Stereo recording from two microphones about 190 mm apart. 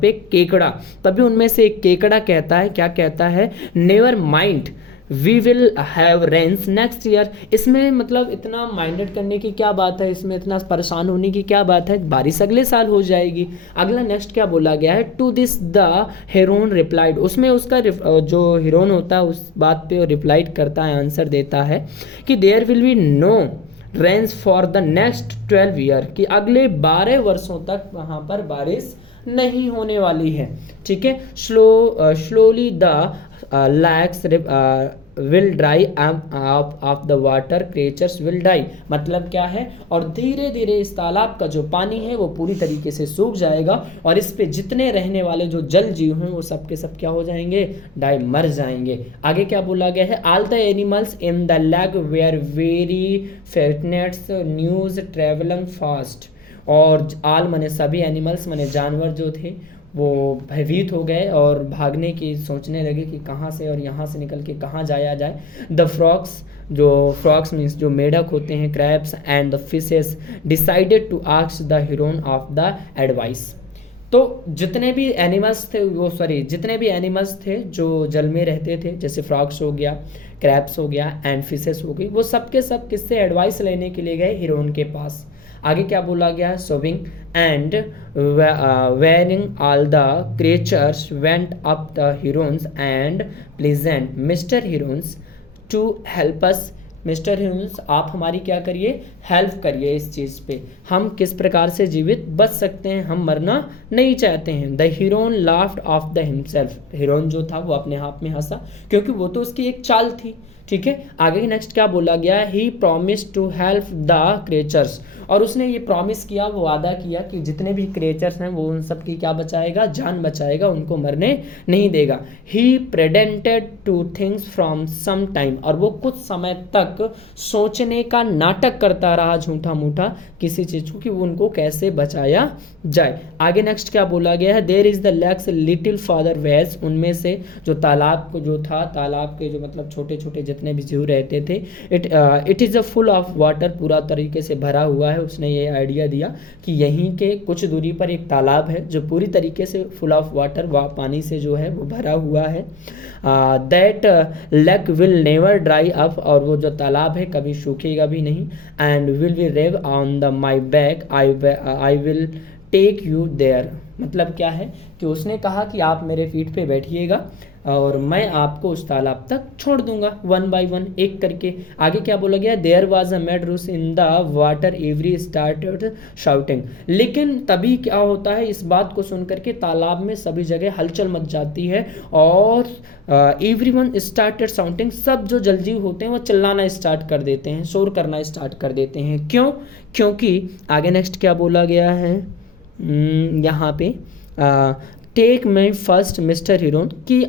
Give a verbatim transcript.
पे केकड़ा, तभी उनमें से एक केकड़ा कहता है, क्या कहता है, never mind we will have Reigns next year. इसमें मतलब इतना माइंडेड करने की क्या बात है, इसमें इतना परेशान होने की क्या बात है, बारिश अगले साल हो जाएगी। अगला नेक्स्ट क्या बोला गया है, to this the heroine replied, उसमें उसका जो हीरोइन होता है उस बात पे रिप्लाइड करता है, आंसर देता है कि there will be no Reigns for the next twelve year, कि अगले बारह वर्षों तक वहाँ पर बारिश नहीं होने वाली है। ठीक है, slow slowly the lakhs will dry of the water creatures will die, मतलब क्या है, और धीरे धीरे इस तालाब का जो पानी है वो पूरी तरीके से सूख जाएगा और इस पे जितने रहने वाले जो जल जीव हैं वो सब के सब क्या हो जाएंगे, डाई, मर जाएंगे। आगे क्या बोला गया है, all the animals in the leg where very फेटनेट्स news travelling fast, और आल मने सभी एनिमल्स मने जानवर जो थे वो भयभीत हो गए और भागने की सोचने लगे कि कहाँ से और यहाँ से निकल के कहाँ जाया जाए। द फ्रॉक्स, जो फ्रॉक्स मीन्स जो मेढक होते हैं, crabs and the fishes decided to ask the heroine of the advice. तो जितने भी एनिमल्स थे वो सॉरी जितने भी एनिमल्स थे जो जल में रहते थे, जैसे फ्रॉक्स हो गया, क्रैब्स हो गया एंड फिशेस हो गई, वो सब के सब किससे एडवाइस लेने के लिए गए, हीरोइन के पास। आगे क्या बोला गया, sowing and wearing all the creatures went up the heroines and pleasant mister heroines to help us, mister heroines आप हमारी क्या करिए, हेल्प करिए इस चीज़ पे, हम किस प्रकार से जीवित बच सकते हैं, हम मरना नहीं चाहते हैं। The heroine laughed of the himself, heroine जो था वो अपने आप में हंसा क्योंकि वो तो उसकी एक चाल थी। ठीक है, आगे नेक्स्ट क्या बोला गया, ही promise to help the creatures, और उसने ये प्रॉमिस किया, वो वादा किया कि जितने भी क्रिएचर्स हैं वो उन सब की क्या बचाएगा, जान बचाएगा, उनको मरने नहीं देगा। ही प्रेडेंटेड two things from some time, और वो कुछ समय तक सोचने का नाटक करता रहा झूठा मूठा किसी चीज़ को कि वो उनको कैसे बचाया जाए। आगे नेक्स्ट क्या बोला गया है, there is the lakes little father veg, उनमें से जो तालाब को जो था, तालाब के जो मतलब छोटे छोटे जितने भी जीव रहते थे, it it is a full of water, पूरा तरीके से भरा हुआ है। उसने ये आइडिया दिया कि यहीं के कुछ दूरी पर एक तालाब है जो पूरी तरीके से फुल ऑफ वाटर, वह पानी से जो है वो भरा हुआ है। That lake will never dry up, और वो जो तालाब है कभी सूखेगा भी नहीं। And will be rev on the my back I I will take you there, मतलब क्या है कि उसने कहा कि आप मेरे पीठ पे बैठिएगा और मैं आपको उस तालाब तक छोड़ दूंगा, वन बाय वन, एक करके। आगे क्या बोला गया, देयर वाज अ मैड रूस in the water every started shouting, लेकिन तभी क्या होता है, इस बात को सुन करके तालाब में सभी जगह हलचल मच जाती है और एवरीवन स्टार्टेड शाउटिंग, सब जो जलजीव होते हैं वो चिल्लाना स्टार्ट कर देते हैं, शोर करना स्टार्ट कर देते हैं। क्यों? क्योंकि आगे नेक्स्ट क्या बोला गया है यहाँ पे, take my first mister heroine, कि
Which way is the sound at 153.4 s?
50° left (ahead or behind).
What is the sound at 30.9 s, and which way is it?
Speech, 50° left (ahead or behind).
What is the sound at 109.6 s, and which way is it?
A woman's voice, 35° left (ahead or behind).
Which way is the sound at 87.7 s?
50° left (ahead or behind).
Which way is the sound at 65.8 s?
50° left (ahead or behind).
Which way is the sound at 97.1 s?
35° left (ahead or behind).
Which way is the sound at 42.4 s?
15° left (ahead or behind).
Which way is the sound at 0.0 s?
60° left (ahead or behind).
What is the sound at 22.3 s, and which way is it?
Speech, 65° left (ahead or behind).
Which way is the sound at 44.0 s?
40° left (ahead or behind).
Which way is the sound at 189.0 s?
50° left (ahead or behind).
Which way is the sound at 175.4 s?
50° left (ahead or behind).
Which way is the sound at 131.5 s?
45° left (ahead or behind).